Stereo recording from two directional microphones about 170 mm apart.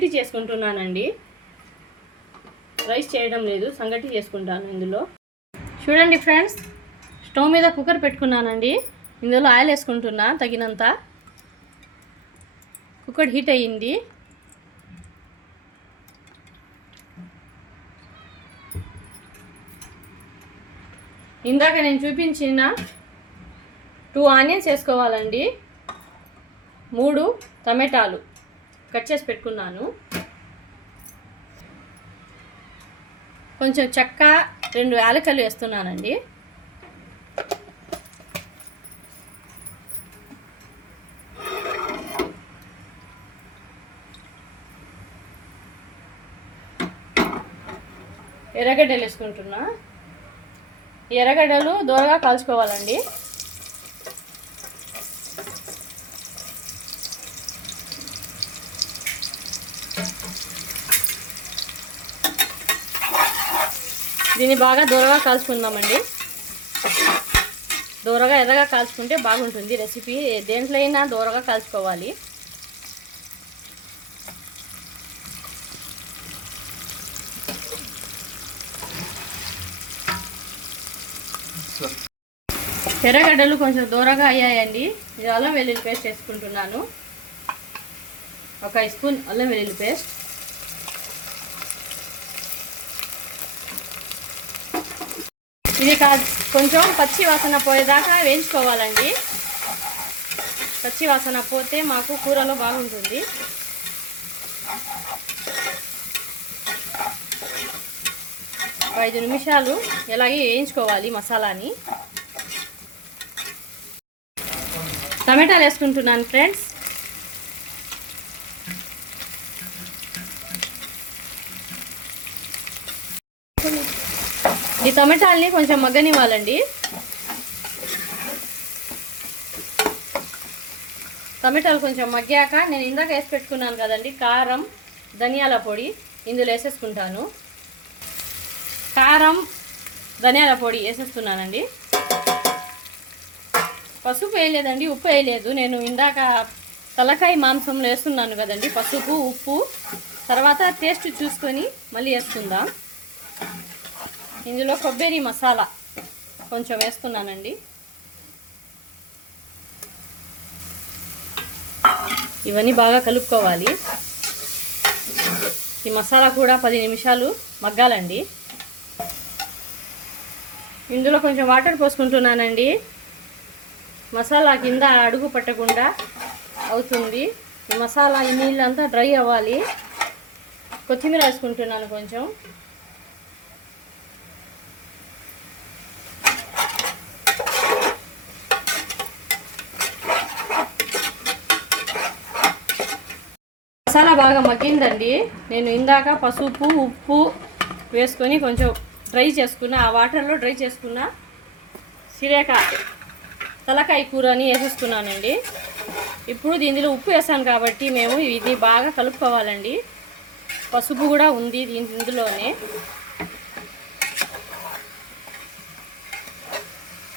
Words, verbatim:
చేసుకుంటున్నానండి. రైస్ చేయడం లేదు, సంగటి చేసుకుంటాను ఇందులో. చూడండి ఫ్రెండ్స్, స్టవ్ మీద కుక్కర్ పెట్టుకున్నానండి. ఇందులో ఆయిల్ వేసుకుంటున్నా తగినంత. కుక్కర్ హీట్ అయ్యింది. ఇందాక నేను చూపించిన టూ ఆనియన్స్ వేసుకోవాలండి. మూడు టమాటాలు కట్ చేసి పెట్టుకున్నాను. కొంచెం చెక్క, రెండు యాలకులు వేస్తున్నానండి. ఎర్రగడ్డలు వేసుకుంటున్నా. ఎర్రగడ్డలు దూరగా కాల్చుకోవాలండి. దీన్ని బాగా దూరగా కాల్చుకుందామండి. దూరగా ఎర్రగా కాల్చుకుంటే బాగుంటుంది రెసిపీ. దేంట్లో అయినా దూరగా కాల్చుకోవాలి. ఎర్రగడ్డలు కొంచెం దూరగా అయ్యాయండి. ఇది అల్లం వెల్లుల్లి పేస్ట్ వేసుకుంటున్నాను. ఒక స్పూన్ అల్లం వెల్లుల్లి పేస్ట్. ఇది కొంచెం పచ్చి వాసన పోయేదాకా వేయించుకోవాలండి. పచ్చి వాసన పోతే మాకు కూరలో బాగుంటుంది. ఐదు నిమిషాలు ఇలాగే వేయించుకోవాలి మసాలాని. టమాటాలు వేసుకుంటున్నాను ఫ్రెండ్స్. ఈ టమాటాలని కొంచెం మగ్గనివ్వాలండి. టమాటాలు కొంచెం మగ్గాక నేను ఇందాక వేసి పెట్టుకున్నాను కదండి కారం, ధనియాల పొడి ఇందులో వేసేసుకుంటాను. కారం, ధనియాల పొడి వేసేస్తున్నానండి. పసుపు వేయలేదండి, ఉప్పు వేయలేదు. నేను ఇందాక తలకాయ మాంసంలో వేస్తున్నాను కదండి పసుపు, ఉప్పు. తర్వాత టేస్ట్ చూసుకొని మళ్ళీ వేసుకుందాం. ఇందులో కొబ్బరి మసాలా కొంచెం వేస్తున్నానండి. ఇవన్నీ బాగా కలుపుకోవాలి. ఈ మసాలా కూడా పది నిమిషాలు మగ్గాలండి. ఇందులో కొంచెం వాటర్ పోసుకుంటున్నానండి. మసాలా కింద అడుగు పట్టకుండా అవుతుంది. ఈ మసాలా ఈ నీళ్ళంతా డ్రై అవ్వాలి. కొత్తిమీర వేసుకుంటున్నాను కొంచెం. మసాలా బాగా మగ్గిందండి. నేను ఇందాక పసుపు, ఉప్పు వేసుకొని కొంచెం డ్రై చేసుకున్న, ఆ వాటర్లో డ్రై చేసుకున్న సిరేక తలకాయ కూరని వేసేసుకున్నానండి. ఇప్పుడు దీనిలో ఉప్పు వేసాను కాబట్టి మేము ఇది బాగా కలుపుకోవాలండి. పసుపు కూడా ఉంది దీని ఇందులోనే.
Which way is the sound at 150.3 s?
45° right (ahead or behind).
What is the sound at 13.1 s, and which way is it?
A woman's voice, 45° right (ahead or behind).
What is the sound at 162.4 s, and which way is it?
Speech, 40° right (ahead or behind).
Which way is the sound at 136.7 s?
55° right (ahead or behind).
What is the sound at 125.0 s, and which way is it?
Stir, 45° right (ahead or behind).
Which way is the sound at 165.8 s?
45° right (ahead or behind).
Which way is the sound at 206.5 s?
40° right (ahead or behind).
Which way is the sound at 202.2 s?
35° right (ahead or behind).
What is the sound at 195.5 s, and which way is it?
A woman's voice, 50° right (ahead or behind).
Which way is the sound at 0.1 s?
40° right (ahead or behind).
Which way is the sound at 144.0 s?
50° right (ahead or behind).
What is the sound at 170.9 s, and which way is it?
Sizzle, 50° right (ahead or behind).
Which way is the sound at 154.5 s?
40° right (ahead or behind).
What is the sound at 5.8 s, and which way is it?
A woman's voice, 45° right (ahead or behind).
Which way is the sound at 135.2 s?
45° right (ahead or behind).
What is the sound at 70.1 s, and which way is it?
Speech, 30° right (ahead or behind).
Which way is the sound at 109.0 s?
45° right (ahead or behind).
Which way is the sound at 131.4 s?
45° right (ahead or behind).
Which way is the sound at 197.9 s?
40° right (ahead or behind).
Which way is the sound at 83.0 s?
45° right (ahead or behind).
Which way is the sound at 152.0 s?
45° right (ahead or behind).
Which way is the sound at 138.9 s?
45° right (ahead or behind).